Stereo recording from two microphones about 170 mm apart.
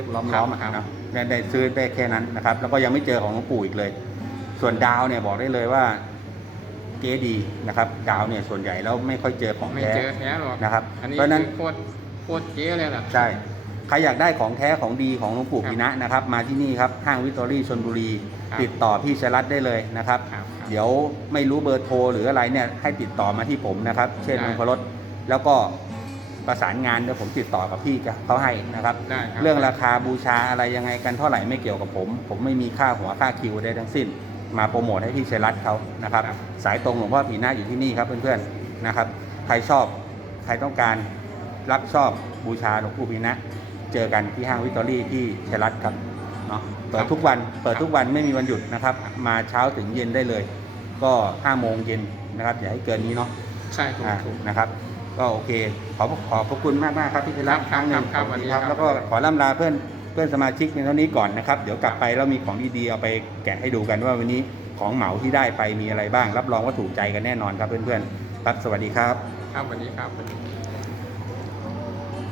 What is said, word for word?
ล้อมๆครับได้ได้ซื้อได้แค่นั้นนะครับแล้วก็ยังไม่เจอของหลวงปู่อีกเลยส่วนดาวเนี่ยบอกได้เลยว่าเก๋ดีนะครับดาวเนี่ยส่วนใหญ่แล้วไม่ค่อยเจอของแท้ไม่เจอแท้หรอกนะครับเพราะนั้นโคตรโคตรเก๋เลยล่ะใช่ใครอยากได้ของแท้ของดีของหลวงปู่พีนะนะครับมาที่นี่ครับห้างวิกตอรี่ชลบุรีติดต่อพี่ชัยรัตน์ได้เลยนะครับเดี๋ยวไม่รู้เบอร์โทรหรืออะไรเนี่ยให้ติดต่อมาที่ผมนะครับเช่นองค์พระรถแล้วก็ประสานงานเดี๋ยวผมติดต่อกับพี่เขาให้นะครับเรื่องราคาบูชาอะไรยังไงกันเท่าไหร่ไม่เกี่ยวกับผมผมไม่มีค่าหัวค่าคิวใดทั้งสิ้นมาโปรโมทให้พี่ชัยรัตน์เขานะครับสายตรงหลวงพ่อพีนะอยู่ที่นี่ครับเพื่อนๆนะครับใครชอบใครต้องการรักชอบบูชาหลวงปู่พีนะเจอกันที่ห้างวิกตอรี่ที่ชัยรัตน์ครับเนาะเปิดทุกวันเปิดทุกวันไม่มีวันหยุดนะครับมาเช้าถึงเย็นได้เลยก็ห้าโมงเย็นนะครับอย่าให้เกินนี้เนาะใช่ถูกนะครับก็โอเคขอขอบพระคุณมากมากครับที่ชัยรัตน์ครั้งหนึ่งครับแล้วก็ขอล่ำลาเพื่อนเพื่อนสมาชิกในเท่านี้ก่อนนะครับเดี๋ยวกลับไปแล้วมีของดีๆเอาไปแกะให้ดูกันว่าวันนี้ของเหมาที่ได้ไปมีอะไรบ้างรับรองว่าถูกใจกันแน่นอนครับเพื่อนๆครับสวัสดีครับครับสวัสดีครับ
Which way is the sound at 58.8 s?
30° right (ahead or behind).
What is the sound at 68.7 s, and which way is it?
Speech, 20° left (ahead or behind).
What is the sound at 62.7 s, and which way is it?
Speech, 20° left (ahead or behind).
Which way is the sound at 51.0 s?
20° right (ahead or behind).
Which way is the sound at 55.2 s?
25° right (ahead or behind).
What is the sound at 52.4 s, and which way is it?
A man's voice, 20° left (ahead or behind).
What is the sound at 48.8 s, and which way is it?
A man's voice, 20° left (ahead or behind).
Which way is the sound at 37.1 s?
15° left (ahead or behind).